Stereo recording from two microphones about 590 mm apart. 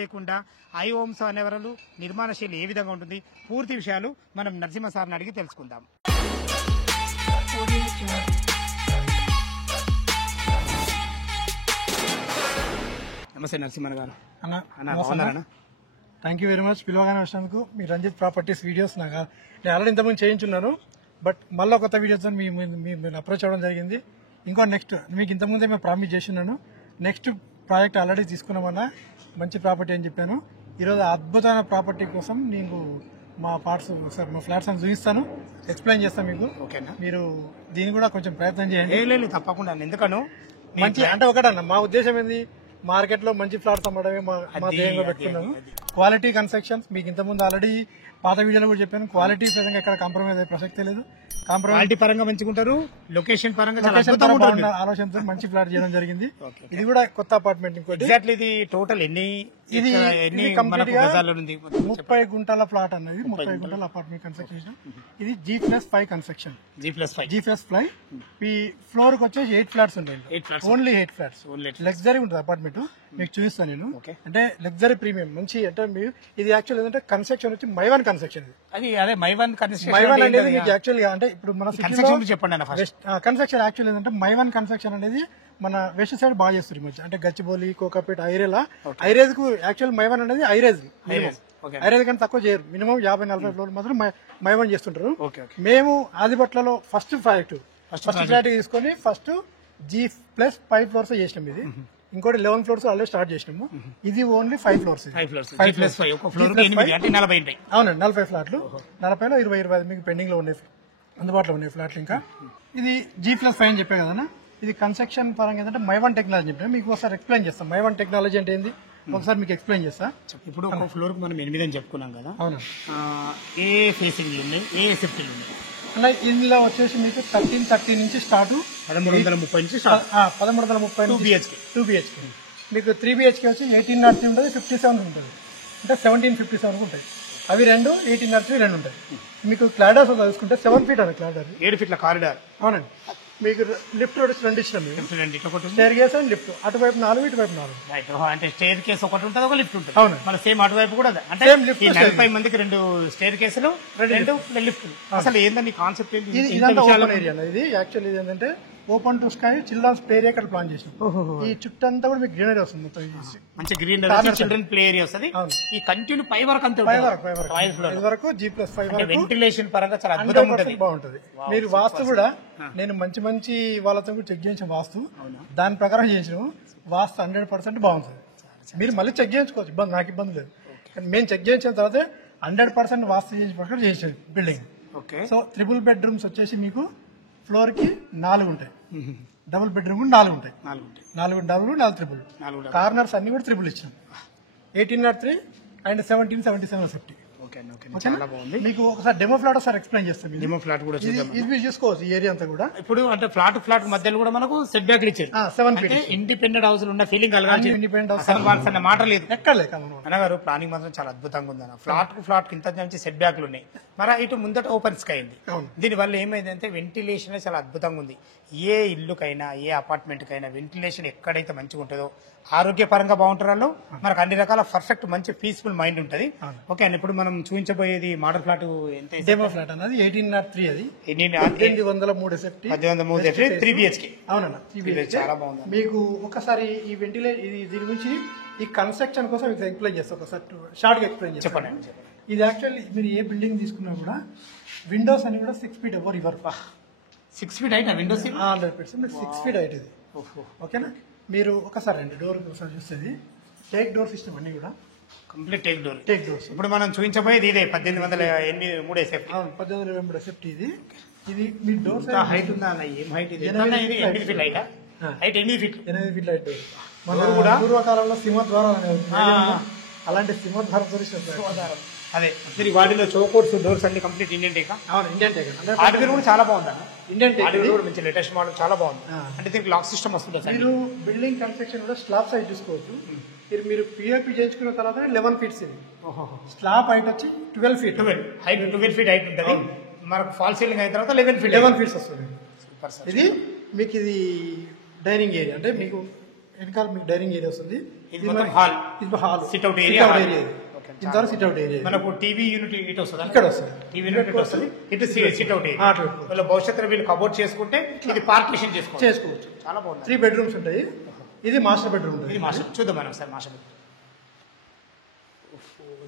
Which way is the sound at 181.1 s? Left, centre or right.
Right.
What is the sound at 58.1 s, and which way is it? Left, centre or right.
A man's voice, left.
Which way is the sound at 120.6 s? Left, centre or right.
Left.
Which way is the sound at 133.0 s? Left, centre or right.
Right.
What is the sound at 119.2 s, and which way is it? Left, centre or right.
Speech, right.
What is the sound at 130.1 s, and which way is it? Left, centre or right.
Speech, right.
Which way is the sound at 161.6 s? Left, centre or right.
Right.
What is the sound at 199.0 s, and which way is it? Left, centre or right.
A man's voice, right.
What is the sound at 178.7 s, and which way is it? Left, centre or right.
Speech, right.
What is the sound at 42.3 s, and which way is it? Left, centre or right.
A man's voice, right.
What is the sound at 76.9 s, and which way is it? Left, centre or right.
Speech, right.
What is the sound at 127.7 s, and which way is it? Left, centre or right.
Speech, right.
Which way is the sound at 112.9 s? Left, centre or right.
Right.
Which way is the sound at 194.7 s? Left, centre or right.
Right.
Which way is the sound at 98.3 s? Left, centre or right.
Right.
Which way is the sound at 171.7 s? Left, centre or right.
Right.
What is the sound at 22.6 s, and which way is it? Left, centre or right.
A man's voice, right.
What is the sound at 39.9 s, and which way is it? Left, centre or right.
Speech, left.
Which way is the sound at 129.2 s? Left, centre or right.
Left.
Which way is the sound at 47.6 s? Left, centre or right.
Right.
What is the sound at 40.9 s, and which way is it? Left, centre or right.
A man's voice, right.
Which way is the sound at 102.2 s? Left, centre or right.
Right.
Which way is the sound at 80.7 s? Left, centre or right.
Right.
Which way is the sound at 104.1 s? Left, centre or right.
Right.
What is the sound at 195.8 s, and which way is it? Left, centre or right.
A man's voice, right.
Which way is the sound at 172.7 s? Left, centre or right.
Right.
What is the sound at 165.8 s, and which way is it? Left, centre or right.
Speech, left.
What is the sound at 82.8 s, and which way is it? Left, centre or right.
Speech, right.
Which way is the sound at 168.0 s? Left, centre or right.
Right.